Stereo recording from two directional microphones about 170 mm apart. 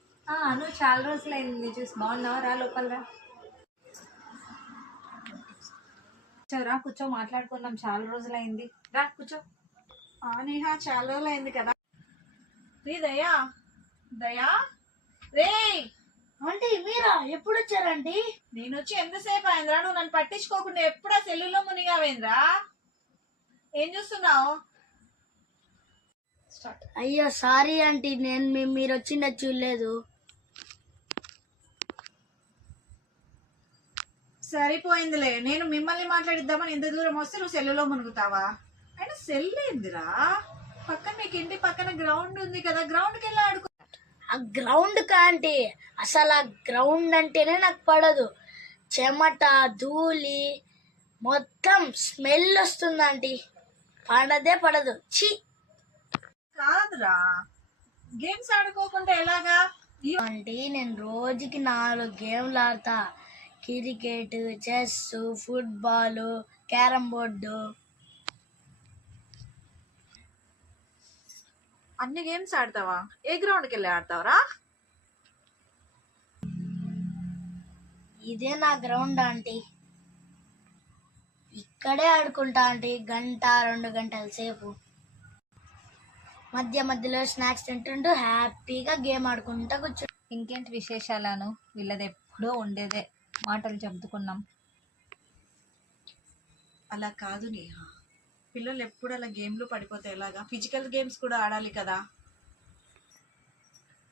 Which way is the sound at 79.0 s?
10° right (ahead or behind).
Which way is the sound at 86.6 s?
15° right (ahead or behind).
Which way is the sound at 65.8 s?
65° right (ahead or behind).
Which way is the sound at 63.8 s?
65° right (ahead or behind).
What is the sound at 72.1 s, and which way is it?
A woman's voice, 20° right (ahead or behind).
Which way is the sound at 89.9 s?
10° right (ahead or behind).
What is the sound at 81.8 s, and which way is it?
A woman's voice, 10° right (ahead or behind).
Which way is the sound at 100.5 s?
25° right (ahead or behind).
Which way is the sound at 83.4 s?
15° right (ahead or behind).